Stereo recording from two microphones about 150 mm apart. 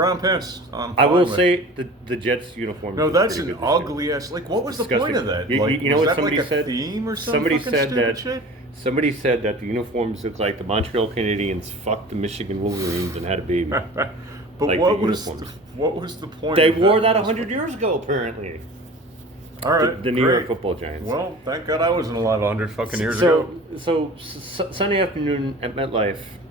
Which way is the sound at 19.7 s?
25° right (ahead or behind).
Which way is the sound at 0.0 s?
25° right (ahead or behind).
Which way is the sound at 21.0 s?
25° right (ahead or behind).